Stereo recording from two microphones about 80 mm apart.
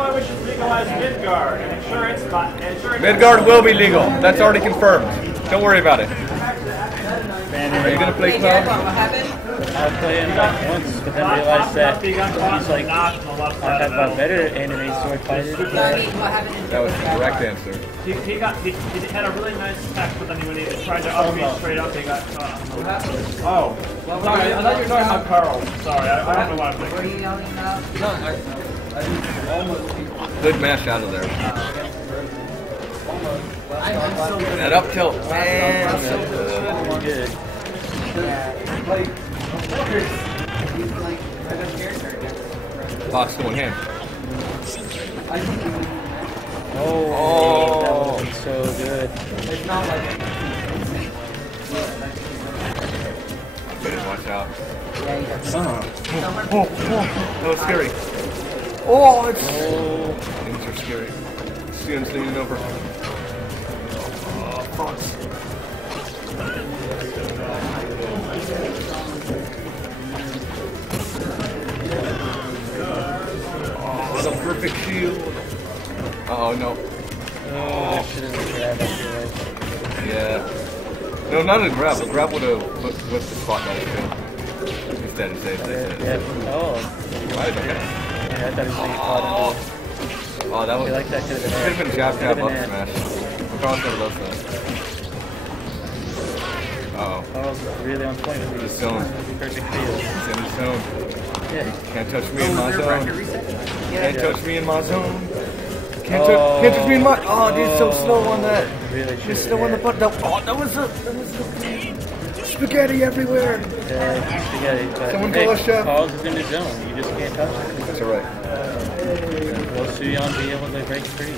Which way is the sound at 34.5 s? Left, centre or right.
Centre.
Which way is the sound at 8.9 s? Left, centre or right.
Right.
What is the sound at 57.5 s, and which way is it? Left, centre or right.
Speech, centre.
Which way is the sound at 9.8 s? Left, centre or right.
Centre.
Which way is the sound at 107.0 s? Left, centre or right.
Centre.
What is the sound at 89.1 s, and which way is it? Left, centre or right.
Speech, centre.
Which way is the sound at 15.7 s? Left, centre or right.
Right.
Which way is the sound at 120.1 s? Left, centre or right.
Centre.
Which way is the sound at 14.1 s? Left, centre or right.
Centre.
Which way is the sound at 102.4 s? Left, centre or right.
Centre.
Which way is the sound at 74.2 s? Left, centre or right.
Centre.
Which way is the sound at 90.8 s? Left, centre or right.
Centre.